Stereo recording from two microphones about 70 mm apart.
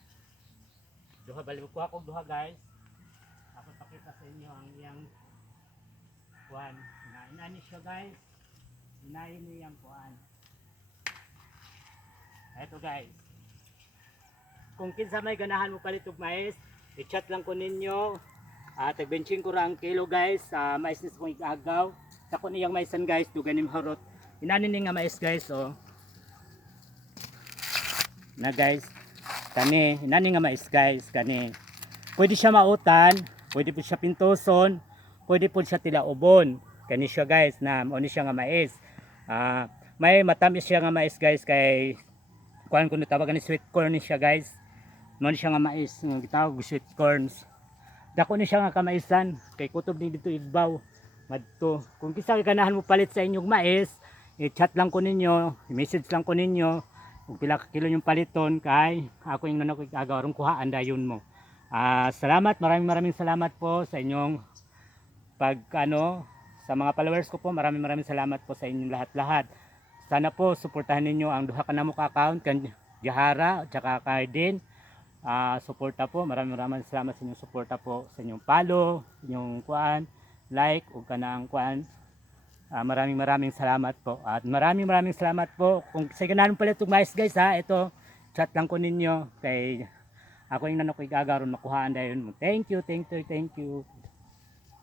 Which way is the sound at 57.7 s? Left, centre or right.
Centre.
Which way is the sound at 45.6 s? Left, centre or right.
Left.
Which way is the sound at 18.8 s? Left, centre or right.
Centre.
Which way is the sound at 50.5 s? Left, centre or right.
Left.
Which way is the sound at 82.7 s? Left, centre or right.
Right.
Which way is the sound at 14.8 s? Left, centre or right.
Centre.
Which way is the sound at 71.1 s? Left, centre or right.
Right.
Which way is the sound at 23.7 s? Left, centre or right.
Centre.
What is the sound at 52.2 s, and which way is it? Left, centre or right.
Speech, left.